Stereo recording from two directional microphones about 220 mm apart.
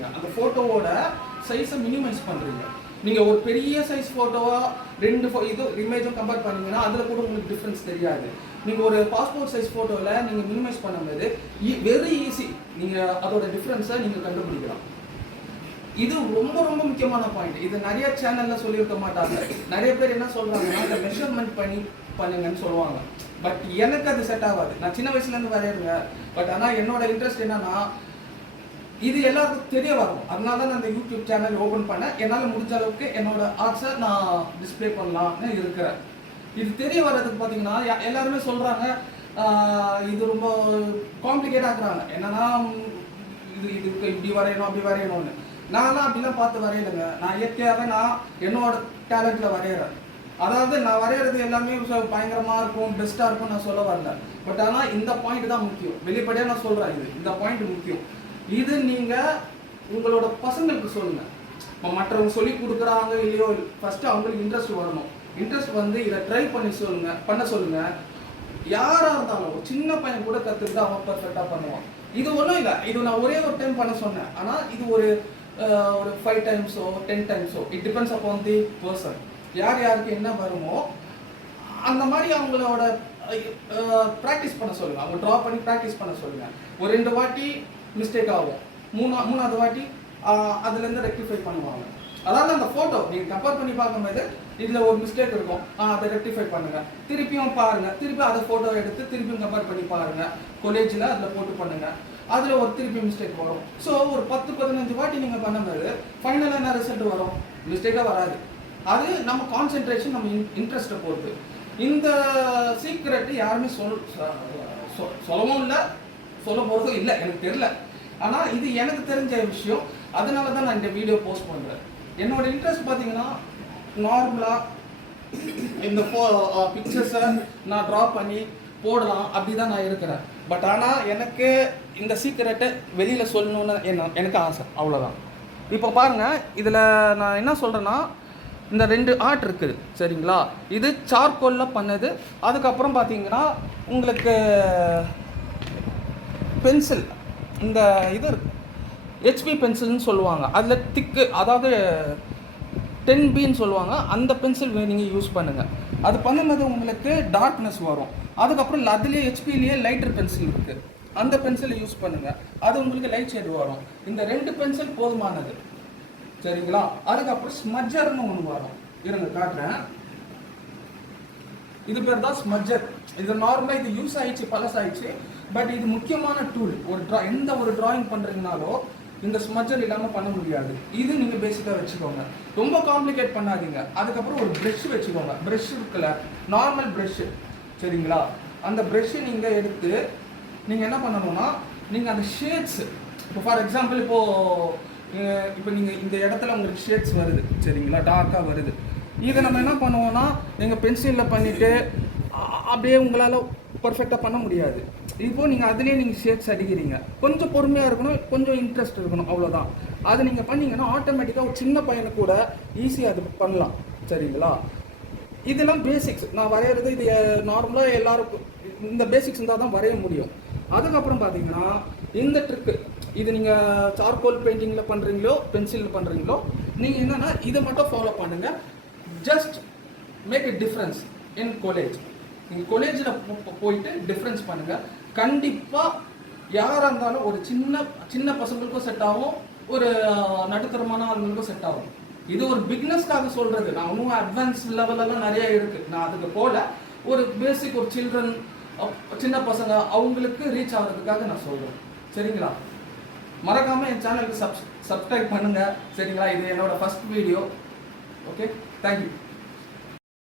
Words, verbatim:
அந்த ஃபோட்டோவோட சைஸை மினிமைஸ் பண்ணுறீங்க. நீங்கள் ஒரு பெரிய சைஸ் ஃபோட்டோவாக ரெண்டு ஃபோ இது இமேஜும் கம்பேர் பண்ணிங்கன்னா அதில் கூட உங்களுக்கு டிஃப்ரென்ஸ் தெரியாது. நீங்கள் ஒரு பாஸ்போர்ட் சைஸ் ஃபோட்டோவில் நீங்கள் மினிமைஸ் பண்ணும்போது வெரி ஈஸி நீங்கள் அதோட டிஃப்ரென்ஸை நீங்கள் கண்டுபிடிக்கலாம். இது ரொம்ப ரொம்ப முக்கியமான பாயிண்ட். இது நிறைய சேனலில் சொல்லியிருக்க மாட்டாங்க. நிறைய பேர் என்ன சொல்கிறாங்கன்னா இந்த மெஷர்மெண்ட் பண்ணி பண்ணுங்கன்னு சொல்லுவாங்க. பட் எனக்கு அது செட் ஆகாது. நான் சின்ன வயசுலேருந்து வரையிருங்க. பட் ஆனால் என்னோட இன்ட்ரெஸ்ட் என்னன்னா இது எல்லாருக்கும் தெரிய வரும். அதனால தான் நான் இந்த யூடியூப் சேனல் ஓப்பன் பண்ணேன். என்னால் முடிஞ்ச அளவுக்கு என்னோட ஆர்ட்ஸை நான் டிஸ்பிளே பண்ணலாம்னு இருக்கிறேன். இது தெரிய வர்றதுக்கு பார்த்தீங்கன்னா எல்லாருமே சொல்கிறாங்க இது ரொம்ப காம்ப்ளிகேட்டாக இருக்கிறாங்க. என்னன்னா இது இதுக்கு இப்படி வரையணும் அப்படி வரையணும்னு. நான்லாம் அப்படிலாம் பார்த்து வரையலைங்க. நான் இயற்கையாகவே நான் என்னோட டேலண்ட்டில் வரைகிறேன். அதாவது நான் வரைகிறது எல்லாமே பயங்கரமாக இருக்கும், பெஸ்ட்டாக இருக்கும் நான் சொல்ல வரல. பட் ஆனால் இந்த பாயிண்ட் தான் முக்கியம். வெளிப்படையாக நான் சொல்கிறேன், இது இந்த பாயிண்ட் முக்கியம். இது நீங்கள் உங்களோட பசங்களுக்கு சொல்லுங்கள். மற்றவங்க சொல்லி கொடுக்குறாங்க இல்லையோ, ஃபஸ்ட்டு அவங்களுக்கு இன்ட்ரெஸ்ட் வரணும். இன்ட்ரெஸ்ட் வந்து இதை ட்ரை பண்ணி சொல்லுங்கள், பண்ண சொல்லுங்கள். யாராக இருந்தாலும் ஒரு சின்ன பையன் கூட கற்றுக்கிட்டு அவன் பர்ஃபெக்டாக பண்ணுவான். இது ஒன்றும் இல்லை, இது நான் ஒரே ஒரு டைம் பண்ண சொன்னேன். ஆனால் இது ஒரு ஒரு five டைம்ஸோ ten டைம்ஸோ it depends upon the person. யார் யாருக்கு என்ன வருமோ அந்த மாதிரி அவங்களோட ப்ராக்டிஸ் பண்ண சொல்லுங்கள். அவங்க ட்ரா பண்ணி ப்ராக்டிஸ் பண்ண சொல்லுங்கள். ஒரு ரெண்டு வாட்டி மிஸ்டேக் ஆகும், மூணா மூணாவது வாட்டி அதுலேருந்து ரெக்டிஃபை பண்ணுவாங்க. அதாவது அந்த ஃபோட்டோ நீங்கள் கம்பேர் பண்ணி பார்க்கும்போது இதில் ஒரு மிஸ்டேக் இருக்கும், அதை ரெக்டிஃபை பண்ணுங்கள். திருப்பியும் பாருங்கள், திருப்பி அதை ஃபோட்டோ எடுத்து திருப்பியும் கம்பேர் பண்ணி பாருங்கள். காலேஜில் அதில் போட்டு பண்ணுங்கள். அதில் ஒரு திருப்பி மிஸ்டேக் வரும். ஸோ ஒரு பத்து பதினஞ்சு வாட்டி நீங்கள் பண்ணும்போது ஃபைனலாக என்ன ரிசல்ட் வரும்? மிஸ்டேக்காக வராது. அது நம்ம கான்சென்ட்ரேஷன், நம்ம இன்ட்ரெஸ்ட்டை பொறுத்து. இந்த சீக்ரெட்டு யாருமே சொல் சொல்லவும் இல்லை, சொல்ல போகிறதும் இல்லை, எனக்கு தெரியல. ஆனால் இது எனக்கு தெரிஞ்ச விஷயம். அதனால தான் நான் இந்த வீடியோ போஸ்ட் பண்ணுறேன். என்னோட இன்ட்ரெஸ்ட் பார்த்தீங்கன்னா நார்மலாக இந்த ஃபோ பிக்சர்ஸை நான் ட்ரா பண்ணி போடலாம், அப்படி தான் நான் இருக்கிறேன். பட் ஆனால் எனக்கு இந்த சீக்ரெட்டை வெளியில் சொல்லணுன்னு என்ன எனக்கு ஆசை, அவ்வளோதான். இப்போ பாருங்கள், இதில் நான் என்ன சொல்கிறேன்னா இந்த ரெண்டு ஆர்ட் இருக்குது சரிங்களா. இது சார்கோலில் பண்ணது. அதுக்கப்புறம் பார்த்தீங்கன்னா உங்களுக்கு பென்சில், இந்த இது ஹெச்பி பென்சில்னு சொல்லுவாங்க. அதில் திக்கு, அதாவது டென் பின்னு சொல்லுவாங்க. அந்த பென்சில் நீங்கள் யூஸ் பண்ணுங்கள். அது பண்ணும்போது உங்களுக்கு டார்க்னஸ் வரும். அதுக்கப்புறம் அதுலேயே ஹெச்பிலேயே லைட்டர் பென்சில் இருக்குது, அந்த பென்சிலை யூஸ் பண்ணுங்கள். அது உங்களுக்கு லைட் ஷேடு வரும். இந்த ரெண்டு பென்சில் போதுமானது சரிங்களா. அதுக்கப்புறம் ஸ்மஜர்னு ஒன்று வரும், இருங்க காட்டுறேன். இது பேர் தான் ஸ்மஜர். இது நார்மலாக இது யூஸ் ஆயிடுச்சு, பழசாயிடுச்சு. பட் இது முக்கியமான டூல். ஒரு ட்ரா எந்த ஒரு ட்ராயிங் பண்ணுறீங்கனாலோ இந்த ஸ்மஜர் இல்லாமல் பண்ண முடியாது. இது நீங்கள் பேசிக்காக வச்சுக்கோங்க, ரொம்ப காம்ப்ளிகேட் பண்ணாதீங்க. அதுக்கப்புறம் ஒரு ப்ரெஷ் வச்சுக்கோங்க. ப்ரெஷ் இருக்குல்ல, நார்மல் ப்ரெஷ்ஷு சரிங்களா. அந்த ப்ரெஷ்ஷை நீங்கள் எடுத்து நீங்கள் என்ன பண்ணணும்னா நீங்கள் அந்த ஷேட்ஸு, இப்போ ஃபார் எக்ஸாம்பிள் இப்போது இப்போ நீங்கள் இந்த இடத்துல உங்களுக்கு ஷேட்ஸ் வருது சரிங்களா, டார்க்காக வருது. இதை நம்ம என்ன பண்ணுவோம்னா நீங்கள் பென்சிலில் பண்ணிவிட்டு அப்படியே உங்களால் பர்ஃபெக்டாக பண்ண முடியாது. இப்போது நீங்கள் அதுலேயே நீங்கள் ஷேட்ஸ் அடிக்கிறீங்க. கொஞ்சம் பொறுமையாக இருக்கணும், கொஞ்சம் இன்ட்ரெஸ்ட் இருக்கணும், அவ்வளோதான். அது நீங்கள் பண்ணிங்கன்னா ஆட்டோமேட்டிக்காக ஒரு சின்ன பையனை கூட ஈஸியாக அது பண்ணலாம் சரிங்களா. இதெல்லாம் பேசிக்ஸ். நான் வரைகிறது இது நார்மலாக எல்லாருக்கும் இந்த பேசிக்ஸ் இருந்தால் தான் வரைய முடியும். அதுக்கப்புறம் பார்த்தீங்கன்னா இந்த ட்ரிக்கு, இது நீங்கள் சார்கோல் பெயிண்டிங்கில் பண்ணுறீங்களோ பென்சிலில் பண்ணுறீங்களோ நீங்கள் என்னென்னா இதை மட்டும் ஃபாலோ பண்ணுங்கள். Just make a difference in college. நீங்கள் காலேஜில் போயிட்டு டிஃப்ரென்ஸ் பண்ணுங்கள். கண்டிப்பாக யாராக இருந்தாலும் ஒரு சின்ன சின்ன பசங்களுக்கும் செட் ஆகும், ஒரு நடுத்தரமான ஆளுங்களுக்கும் செட் ஆகும். இது ஒரு பிக்னஸ்க்காக சொல்கிறது. நான் இன்னும் அட்வான்ஸ் லெவலெல்லாம் நிறைய இருக்குது. நான் அதுக்கு போல ஒரு பேசிக் ஒரு சில்ட்ரன் சின்ன பசங்க அவங்களுக்கு ரீச் ஆகிறதுக்காக நான் சொல்கிறேன் சரிங்களா. மறக்காமல் என் சேனலுக்கு சப்ஸ் சப்ஸ்கிரைப் பண்ணுங்கள் சரிங்களா. இது என்னோடய ஃபஸ்ட் வீடியோ. Okay, thank you.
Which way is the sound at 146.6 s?
15° left (ahead or behind).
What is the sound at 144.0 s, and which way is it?
Speech, 25° left (ahead or behind).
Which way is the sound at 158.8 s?
55° left (ahead or behind).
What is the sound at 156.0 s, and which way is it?
A man's voice, 35° left (ahead or behind).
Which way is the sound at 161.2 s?
45° left (ahead or behind).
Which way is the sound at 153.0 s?
20° left (ahead or behind).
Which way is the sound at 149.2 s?
25° left (ahead or behind).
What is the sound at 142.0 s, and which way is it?
Speech, 20° left (ahead or behind).